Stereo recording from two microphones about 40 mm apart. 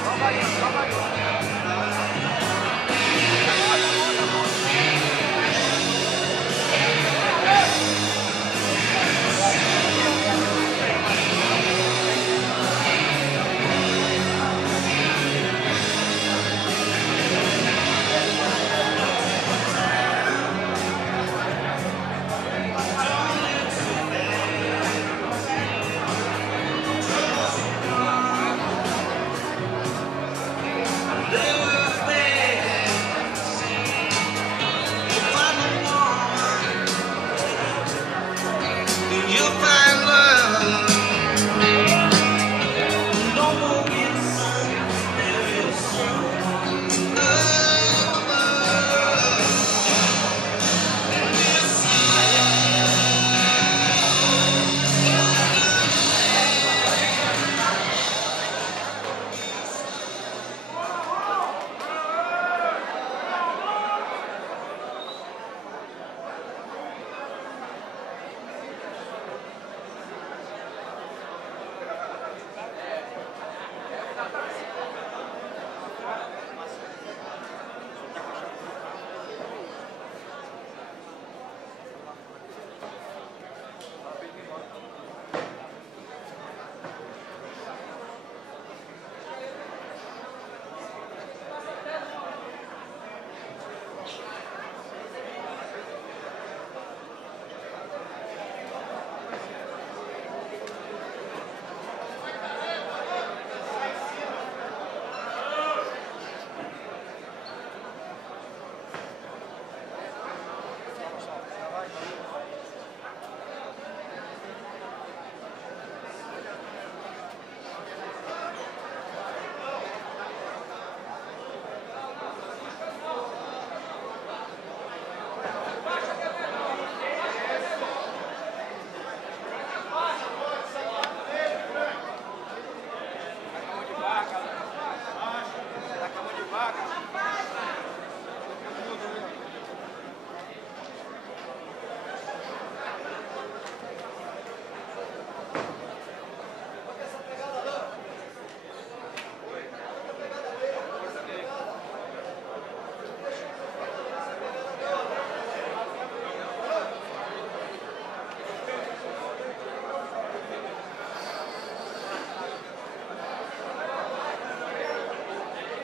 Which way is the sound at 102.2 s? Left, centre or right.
Centre.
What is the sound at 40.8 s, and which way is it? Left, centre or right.
Music, centre.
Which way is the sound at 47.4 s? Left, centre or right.
Left.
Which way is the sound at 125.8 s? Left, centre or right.
Left.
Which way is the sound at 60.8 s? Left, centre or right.
Left.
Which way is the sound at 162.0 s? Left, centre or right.
Centre.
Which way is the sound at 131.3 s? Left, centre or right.
Centre.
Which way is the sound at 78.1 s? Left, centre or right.
Centre.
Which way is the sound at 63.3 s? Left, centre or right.
Centre.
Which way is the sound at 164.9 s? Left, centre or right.
Centre.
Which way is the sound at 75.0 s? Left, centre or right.
Centre.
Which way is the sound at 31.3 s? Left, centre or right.
Centre.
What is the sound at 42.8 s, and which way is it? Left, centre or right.
Music, centre.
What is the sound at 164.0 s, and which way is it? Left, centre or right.
Chatter, centre.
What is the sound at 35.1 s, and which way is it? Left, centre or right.
Music, centre.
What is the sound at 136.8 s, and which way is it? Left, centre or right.
Chatter, centre.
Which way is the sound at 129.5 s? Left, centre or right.
Centre.